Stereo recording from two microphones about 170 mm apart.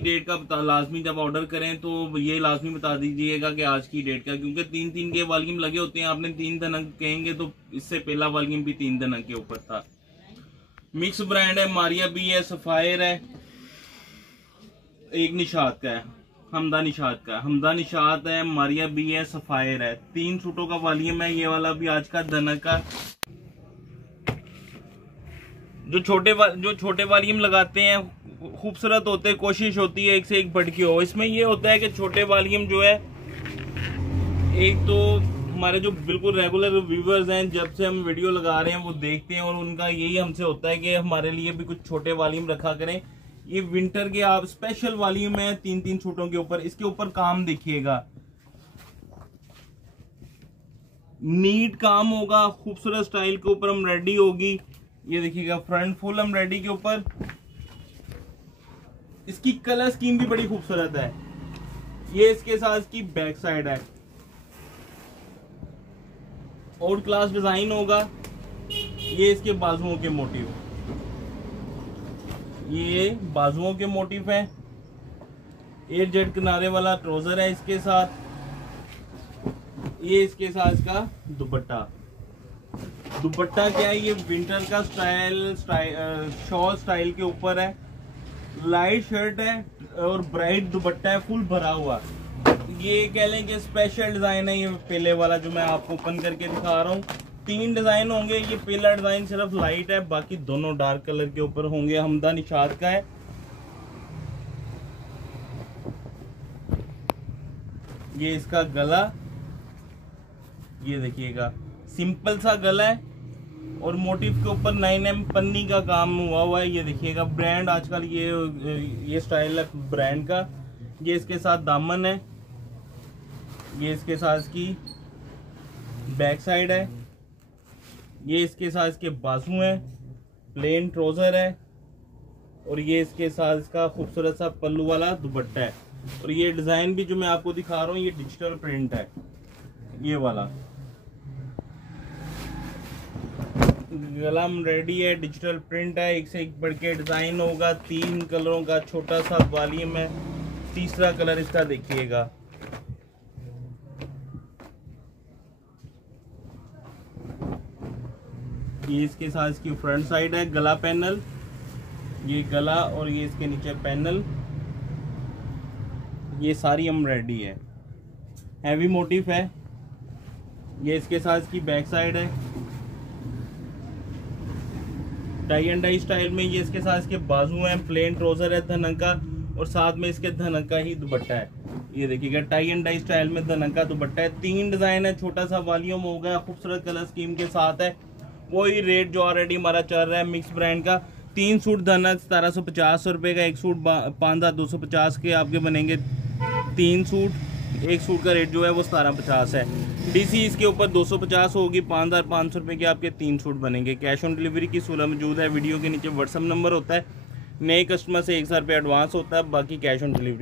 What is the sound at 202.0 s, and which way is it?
Speech, 70° right (ahead or behind).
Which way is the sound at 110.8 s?
25° right (ahead or behind).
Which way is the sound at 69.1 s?
30° right (ahead or behind).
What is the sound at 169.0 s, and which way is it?
Speech, 25° right (ahead or behind).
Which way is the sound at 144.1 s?
40° right (ahead or behind).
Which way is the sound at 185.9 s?
30° right (ahead or behind).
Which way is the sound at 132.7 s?
40° right (ahead or behind).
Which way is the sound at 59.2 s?
25° right (ahead or behind).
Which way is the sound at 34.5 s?
35° right (ahead or behind).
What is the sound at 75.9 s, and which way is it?
Speech, 35° right (ahead or behind).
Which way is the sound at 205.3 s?
50° right (ahead or behind).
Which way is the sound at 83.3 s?
25° right (ahead or behind).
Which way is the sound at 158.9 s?
45° right (ahead or behind).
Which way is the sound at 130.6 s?
30° right (ahead or behind).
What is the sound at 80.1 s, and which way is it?
Speech, 30° right (ahead or behind).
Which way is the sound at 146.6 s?
90° right.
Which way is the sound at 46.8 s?
20° right (ahead or behind).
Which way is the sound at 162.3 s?
30° right (ahead or behind).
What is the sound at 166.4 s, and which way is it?
Speech, 25° right (ahead or behind).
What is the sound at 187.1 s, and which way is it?
Speech, 40° right (ahead or behind).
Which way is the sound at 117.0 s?
30° right (ahead or behind).